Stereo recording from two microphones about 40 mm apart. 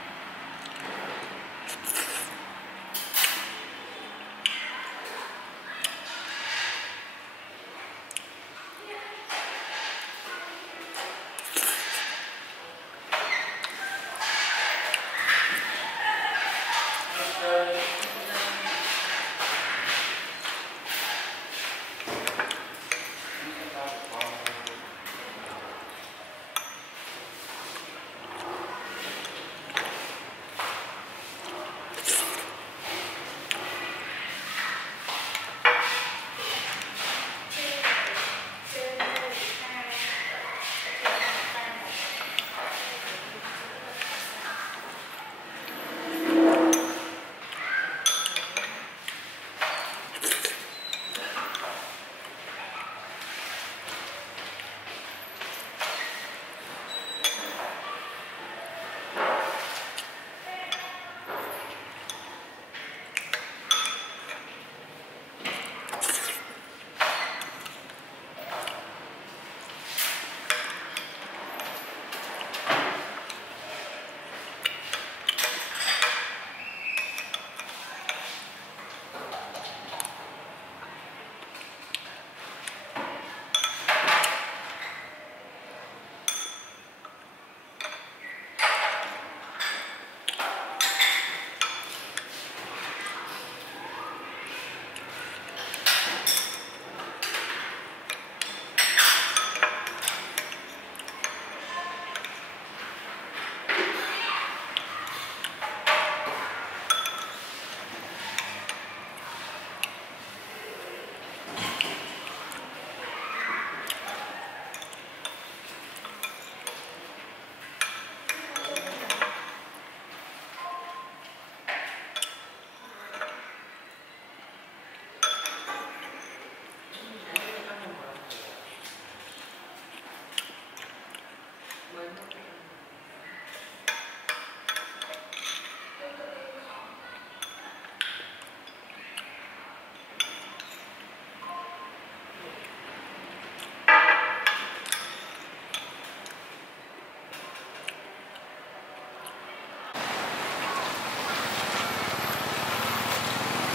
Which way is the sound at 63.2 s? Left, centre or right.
Centre.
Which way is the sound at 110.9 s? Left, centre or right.
Centre.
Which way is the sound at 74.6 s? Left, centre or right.
Centre.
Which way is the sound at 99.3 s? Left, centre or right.
Centre.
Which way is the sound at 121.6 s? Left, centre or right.
Centre.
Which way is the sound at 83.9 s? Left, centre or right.
Centre.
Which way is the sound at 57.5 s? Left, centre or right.
Centre.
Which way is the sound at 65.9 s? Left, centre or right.
Centre.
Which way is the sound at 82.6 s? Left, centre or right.
Centre.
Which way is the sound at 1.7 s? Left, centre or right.
Centre.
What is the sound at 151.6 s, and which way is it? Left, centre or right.
Vehicle, centre.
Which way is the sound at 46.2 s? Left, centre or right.
Centre.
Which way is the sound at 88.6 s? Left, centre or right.
Centre.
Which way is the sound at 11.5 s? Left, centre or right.
Centre.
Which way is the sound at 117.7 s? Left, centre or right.
Centre.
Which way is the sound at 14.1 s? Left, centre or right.
Centre.